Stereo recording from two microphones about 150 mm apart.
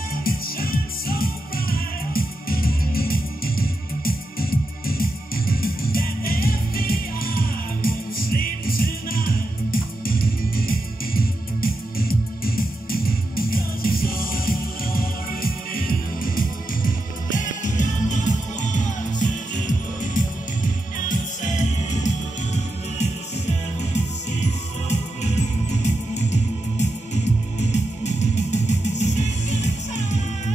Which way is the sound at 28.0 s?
50° left (ahead or behind).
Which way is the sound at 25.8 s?
50° left (ahead or behind).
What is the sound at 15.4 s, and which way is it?
Music, 70° left (ahead or behind).